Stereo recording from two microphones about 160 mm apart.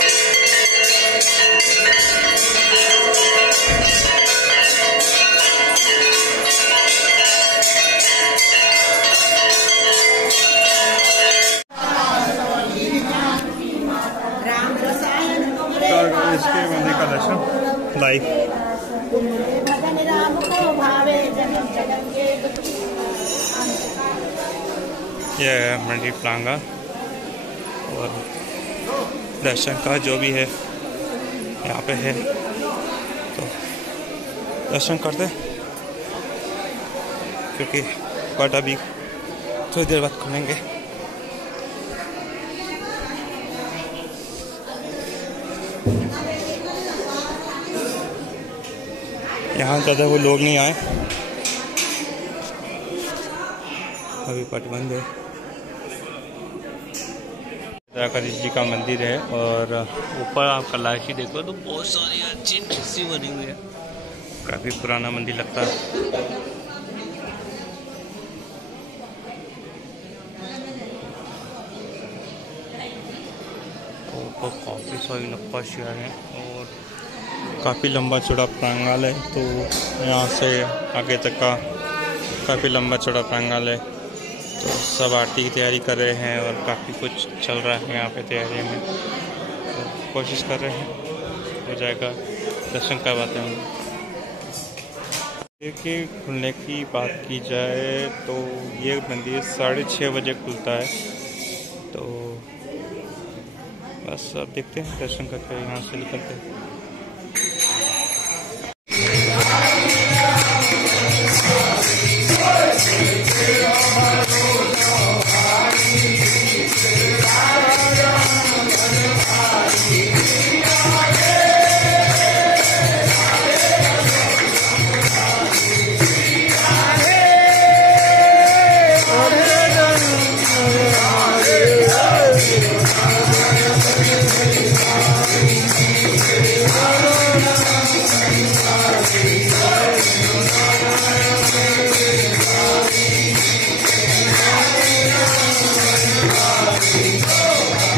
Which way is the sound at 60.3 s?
10° left (ahead or behind).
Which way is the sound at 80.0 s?
40° left (ahead or behind).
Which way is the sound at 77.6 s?
30° left (ahead or behind).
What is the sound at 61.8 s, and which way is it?
Speech, 20° left (ahead or behind).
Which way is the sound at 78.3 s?
55° left (ahead or behind).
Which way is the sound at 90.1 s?
20° left (ahead or behind).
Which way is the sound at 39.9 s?
25° left (ahead or behind).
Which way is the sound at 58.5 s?
25° left (ahead or behind).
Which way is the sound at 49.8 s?
60° left (ahead or behind).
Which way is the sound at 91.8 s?
10° left (ahead or behind).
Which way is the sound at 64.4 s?
15° left (ahead or behind).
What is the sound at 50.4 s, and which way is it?
A man's voice, 45° left (ahead or behind).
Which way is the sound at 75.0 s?
10° left (ahead or behind).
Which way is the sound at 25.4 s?
5° right (ahead or behind).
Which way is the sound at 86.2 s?
15° left (ahead or behind).